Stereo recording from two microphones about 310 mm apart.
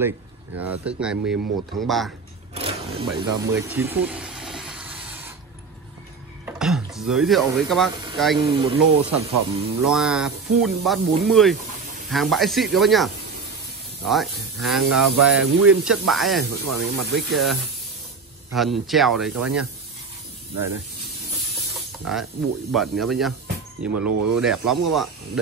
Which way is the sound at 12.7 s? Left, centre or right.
Centre.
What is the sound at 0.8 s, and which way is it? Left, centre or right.
Speech, centre.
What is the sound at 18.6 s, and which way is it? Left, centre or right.
Speech, centre.